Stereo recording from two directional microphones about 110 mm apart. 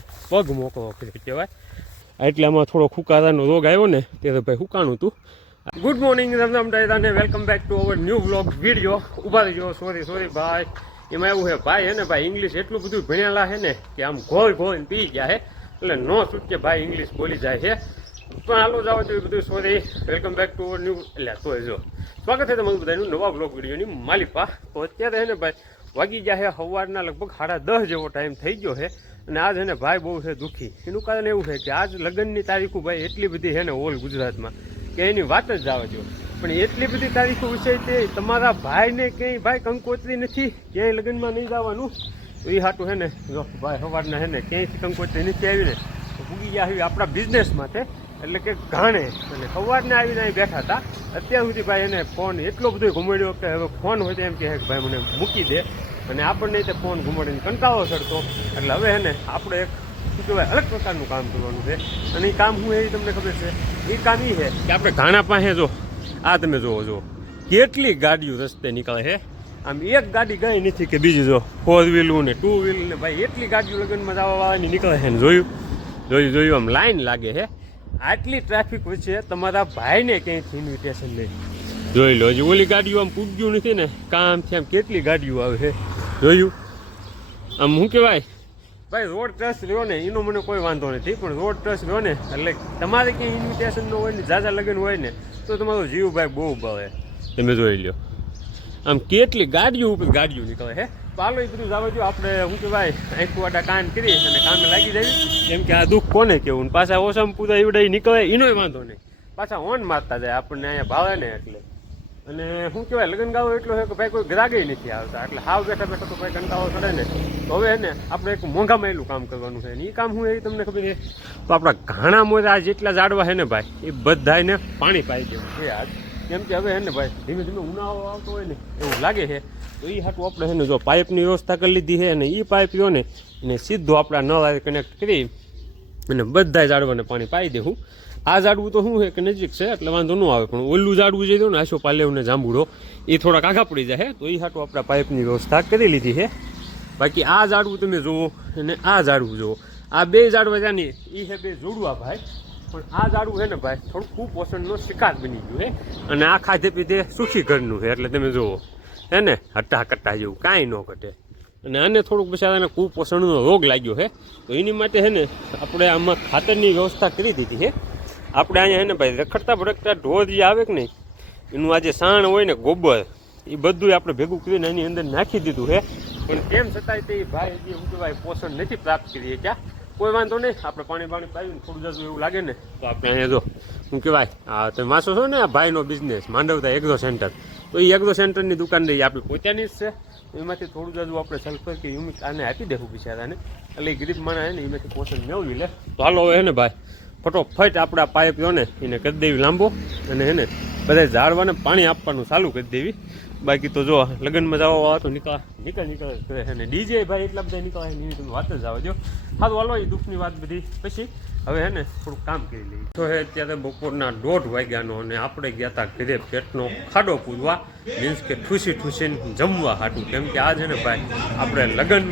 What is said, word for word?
પગ મોકળો કર્યો કહેવાય. એટલે આમાં થોડો ફુકારાનો રોગ આવ્યો ને ત્યારે ભાઈ હુકાણું હતું. Good morning Ram ડાયરાને welcome back to our new vlog video. ઉભા રહીજો. સોરી સોરી ભાઈ, એમાં એવું છે ભાઈ હે ને ભાઈ ઇંગ્લિશ એટલું બધું ભણેલા છે ને કે આમ ઘોળ ઘોળીને પી ગયા છે, એટલે નો છૂટકે ભાઈ ઇંગ્લિશ બોલી જાય છે. પણ હાલો જાવ તો એ બધું sorry. Welcome back to our new એટલે તો જો સ્વાગત છે તમારું બધાનું નવા બ્લોગ વિડીયોની માલિપા. તો અત્યારે છે ને ભાઈ વાગી ગયા છે સવારના લગભગ સાડા દસ જેવો ટાઈમ થઈ ગયો છે. અને આજ છે ને ભાઈ બહુ છે દુઃખી. એનું કારણ એવું છે કે આજ લગ્નની તારીખો ભાઈ એટલી બધી છે ને ઓલ ગુજરાતમાં કે એની વાત જ જવા દો. પણ એટલી બધી તારીખો વિશે તે તમારા ભાઈને ક્યાંય ભાઈ કંકોત્રી નથી, ક્યાંય લગ્નમાં નહીં જવાનું. તો એ હાટું છે ને જો ભાઈ સવારના છે ને ક્યાંયથી કંકોત્રી નથી આવી ને તો ભૂગી ગયા આવી આપણા બિઝનેસ માટે, એટલે કે ઘાણે. અને સવારને આવીને અહીં બેઠા હતા. અત્યાર સુધી ભાઈ એને ફોન એટલો બધો ઘુમાડ્યો કે હવે ફોન હોય તો એમ કહે કે ભાઈ મને મૂકી દે, અને આપણને તે ફોન ઘુમાડીને કંટાળો ચડતો. એટલે હવે હે ને આપણે એક શું કહેવાય અલગ પ્રકારનું કામ કરવાનું છે. અને એ કામ શું એ તમને ખબર છે? એ કામ એ છે કે આપણે ઘાણા પાસે જો આ તમે જોવો જો કેટલી ગાડીઓ રસ્તે નીકળે છે. આમ એક ગાડી ગઈ નથી કે બીજી જો ફોર વ્હીલું ને ટુ વ્હીલ ને ભાઈ એટલી ગાડીઓ લગ્નમાં જવાવાળાની નીકળે છે ને જોયું જોયું જોયું આમ લાઈન લાગે છે. આટલી ટ્રાફિક વચ્ચે તમારા ભાઈને ક્યાંયથી ઇન્વિટેશન નહીં જોઈ લો. હજી ઓલી ગાડીઓ આમ પૂગ્યું નથી ને કામથી આમ કેટલી ગાડીઓ આવે છે જોયું. આમ શું કહેવાય ભાઈ રોડ ટ્રસ્ટ રહ્યો ને એનો મને કોઈ વાંધો નથી, પણ રોડ ટ્રસ્ટ રહ્યો ને એટલે તમારે ક્યાંય ઇન્વિટેશન ન હોય ને ઝાઝા લગ્ન હોય ને તો તમારો જીવ ભાઈ બહુ બળે. તમે જોઈ લો આમ કેટલી ગાડીઓ ઉપર ગાડીઓ નીકળે છે. પાલો એ બધું જવા જો આપણે શું કહેવાય આખું આડા કાન કરી અને કામે લાગી જાય. કેમ કે આ દુઃખ કોને કેવું, પાછા ઓછામાં પૂરા એવડા નીકળે એનોય વાંધો નહીં, પાછા ઓન મારતા જાય આપણને અહીંયા ભાવે ને એટલે. અને શું કહેવાય લગ્ન ગાળો એટલો છે કે ભાઈ કોઈ ગ્રાહકે નથી આવતા, એટલે હાવ બેઠા બેઠા તો ભાઈ કંટાળો ચડે ને. તો હવે ને આપણે એક મોંઘા માયલું કામ કરવાનું છે. એ કામ શું એ તમને ખબર છે? તો આપણા ઘાણા મોજા જેટલા ઝાડવા છે ને ભાઈ એ બધાને પાણી પાઈ દેવું છે આજ. કેમ કે હવે હે ને ભાઈ ધીમે ધીમે ઉનાળો આવતો હોય ને એવું લાગે છે. તો એ હાટું આપણે છે ને જો પાઇપની વ્યવસ્થા કરી લીધી છે, અને એ પાઇપ રહ્યો ને એને સીધો આપણા નળ કનેક્ટ કરી અને બધા ઝાડવાને પાણી પાઈ દેવું. આ ઝાડવું તો શું છે કે નજીક છે એટલે વાંધો ન આવે, પણ ઓલું ઝાડવું જે ને આશો પાલેવને જાંબુડો એ થોડાક આઘા પડી જાય. તો એ હાટું આપણા પાઇપની વ્યવસ્થા કરી લીધી છે. બાકી આ ઝાડવું તમે જુઓ અને આ ઝાડવું જુઓ, આ બે ઝાડવા જાની એ છે બે જોડવા ભાઈ. પણ આ ઝાડવું છે ને ભાઈ થોડું કુપોષણનો શિકાર બની ગયું છે, અને આ ખાધે પીધે સુખી ઘરનું છે. એટલે તમે જુઓ હે ને હટ્ટા કટ્ટા જેવું કાંઈ ન ઘટે. અને આને થોડુંક બિચારાને કુપોષણનો રોગ લાગ્યો છે. તો એની માટે છે ને આપણે આમાં ખાતરની વ્યવસ્થા કરી દીધી છે. આપણે અહીંયા છે ને ભાઈ રખડતા ભડકતા ઢોર જે આવે કે નહીં એનું આ જે સાણ હોય ને ગોબર એ બધું આપણે ભેગું કરીને એની અંદર નાખી દીધું છે. પણ તેમ છતાંય તે ભાઈ જે શું કહેવાય પોષણ નથી પ્રાપ્ત કરીએ ક્યાં. કોઈ વાંધો નહીં, આપણે પાણી પાણી પાયું ને થોડું જાજુ એવું લાગે ને તો આપણે અહીંયા જો શું કહેવાય આ તમે માસો છો ને આ ભાઈનો બિઝનેસ માંડવતા એગ્રો સેન્ટર, તો એ એગ્રો સેન્ટરની દુકાન રહી આપણી પોતાની જ છે. એમાંથી થોડું જાજુ આપણે સલ્ફર કે યુમિક આને આપી દેવું બિચારાને, એટલે એ ગરીબ માણસ છે ને એમાંથી પોષણ મેળવી લે. તો હાલો હવે ને ભાઈ ફટોફટ આપણા પાઇપ જો ને એને કરી દેવી લાંબો, અને એને બધા ઝાડવાને પાણી આપવાનું ચાલુ કરી દેવી. બાકી તો જો લગ્નમાં જવા તો નીકળ નીકળ નીકળ કરે છે ને ડીજે ભાઈ એટલા બધા નીકળે છે એની તમે વાત જ આવવા દો. સારું હાલો એ દુઃખની વાત બધી પછી હવે હે ને થોડુંક કામ કરી લઈએ. તો હે અત્યારે બપોરના દોઢ વાગ્યાનો અને આપણે ગયા હતા ઘરે પેટનો ખાડો પૂરવા, મીન્સ કે ઠૂસી ઠૂસીને જમવા હાટું. કેમ કે આ છે ને ભાઈ આપણે લગ્ન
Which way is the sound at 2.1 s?
60° right (ahead or behind).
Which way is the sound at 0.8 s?
40° left (ahead or behind).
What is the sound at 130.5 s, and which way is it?
A man's voice, 35° right (ahead or behind).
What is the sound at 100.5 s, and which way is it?
Speech, 30° left (ahead or behind).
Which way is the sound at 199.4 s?
30° right (ahead or behind).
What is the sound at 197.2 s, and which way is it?
Speech, 25° right (ahead or behind).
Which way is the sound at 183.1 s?
50° left (ahead or behind).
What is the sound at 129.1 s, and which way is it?
Speech, 35° left (ahead or behind).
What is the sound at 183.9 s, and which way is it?
Speech, 40° right (ahead or behind).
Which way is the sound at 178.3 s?
15° left (ahead or behind).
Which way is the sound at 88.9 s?
20° left (ahead or behind).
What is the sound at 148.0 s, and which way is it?
Speech, 15° right (ahead or behind).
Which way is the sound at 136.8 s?
45° right (ahead or behind).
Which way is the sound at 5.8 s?
35° left (ahead or behind).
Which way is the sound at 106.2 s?
30° left (ahead or behind).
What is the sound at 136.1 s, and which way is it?
Speech, 20° right (ahead or behind).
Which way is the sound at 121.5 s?
25° right (ahead or behind).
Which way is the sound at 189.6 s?
25° left (ahead or behind).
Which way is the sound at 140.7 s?
60° right (ahead or behind).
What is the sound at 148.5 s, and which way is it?
A man's voice, 35° right (ahead or behind).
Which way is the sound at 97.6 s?
45° right (ahead or behind).